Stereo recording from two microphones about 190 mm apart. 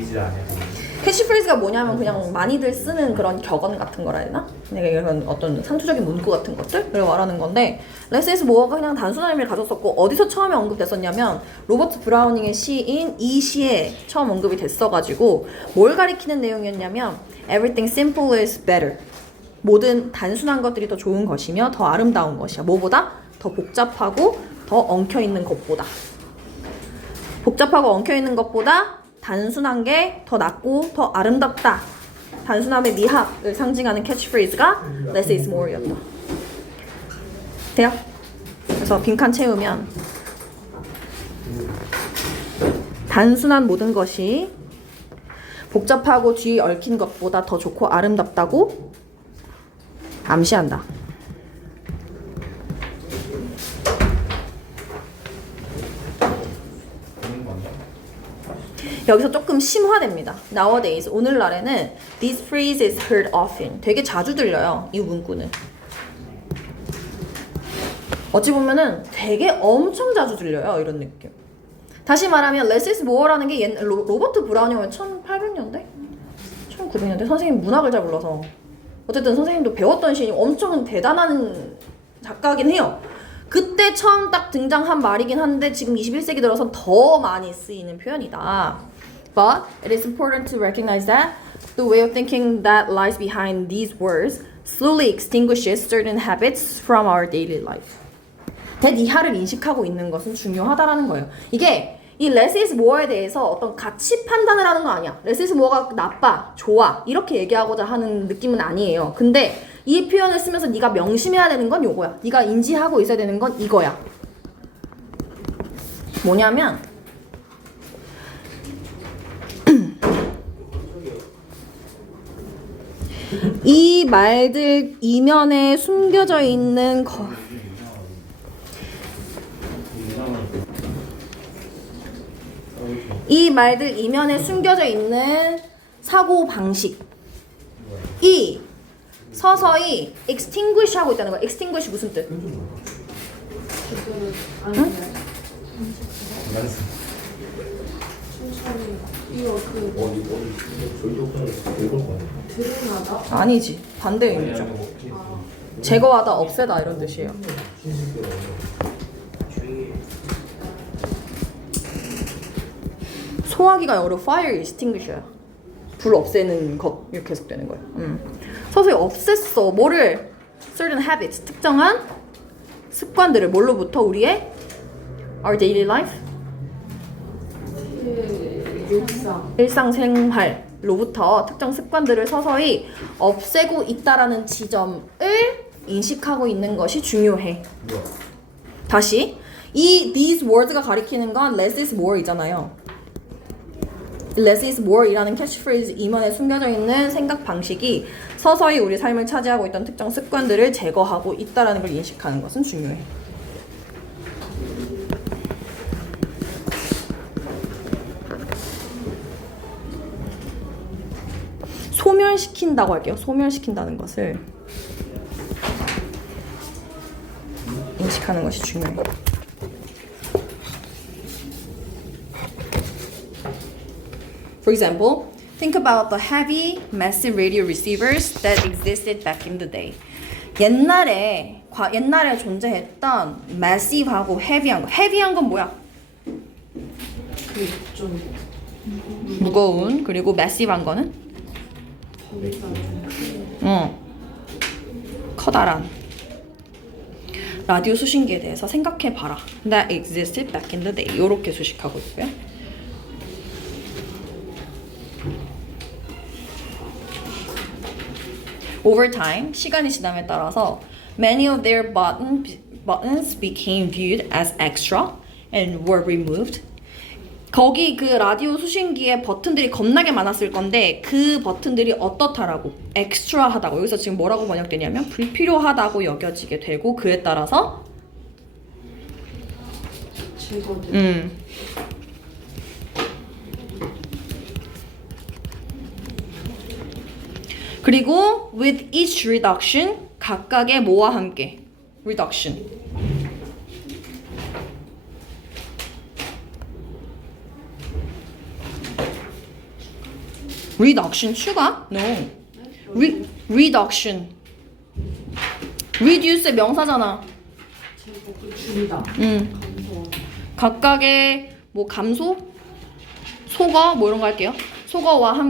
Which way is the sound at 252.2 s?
20° right (ahead or behind).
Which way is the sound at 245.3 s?
10° right (ahead or behind).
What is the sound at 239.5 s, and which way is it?
A woman's voice, 10° right (ahead or behind).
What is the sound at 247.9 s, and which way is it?
Speech, 10° right (ahead or behind).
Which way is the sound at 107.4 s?
5° right (ahead or behind).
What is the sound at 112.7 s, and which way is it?
Speech, 20° right (ahead or behind).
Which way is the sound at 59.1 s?
10° right (ahead or behind).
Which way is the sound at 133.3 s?
10° right (ahead or behind).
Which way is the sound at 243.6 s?
5° right (ahead or behind).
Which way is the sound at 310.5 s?
10° right (ahead or behind).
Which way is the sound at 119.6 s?
Centre (ahead or behind).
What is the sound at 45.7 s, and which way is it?
Speech, 20° right (ahead or behind).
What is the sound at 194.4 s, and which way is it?
A woman's voice, 30° right (ahead or behind).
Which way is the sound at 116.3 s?
30° right (ahead or behind).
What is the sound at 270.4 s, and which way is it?
A woman's voice, 5° right (ahead or behind).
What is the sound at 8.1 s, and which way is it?
A woman's voice, 15° right (ahead or behind).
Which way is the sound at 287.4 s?
10° right (ahead or behind).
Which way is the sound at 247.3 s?
10° right (ahead or behind).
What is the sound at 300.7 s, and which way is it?
Speech, 5° right (ahead or behind).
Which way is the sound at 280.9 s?
5° right (ahead or behind).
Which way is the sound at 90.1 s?
25° right (ahead or behind).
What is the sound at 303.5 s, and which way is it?
Speech, 5° right (ahead or behind).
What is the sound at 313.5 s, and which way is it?
A woman's voice, centre (ahead or behind).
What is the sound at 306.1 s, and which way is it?
A woman's voice, 5° right (ahead or behind).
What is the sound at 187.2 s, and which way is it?
A woman's voice, 10° right (ahead or behind).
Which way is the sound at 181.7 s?
10° right (ahead or behind).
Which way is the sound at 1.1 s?
15° right (ahead or behind).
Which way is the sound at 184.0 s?
30° right (ahead or behind).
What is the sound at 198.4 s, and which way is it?
A woman's voice, 10° right (ahead or behind).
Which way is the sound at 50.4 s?
20° right (ahead or behind).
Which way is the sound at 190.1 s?
30° right (ahead or behind).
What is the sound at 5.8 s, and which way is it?
Speech, 10° right (ahead or behind).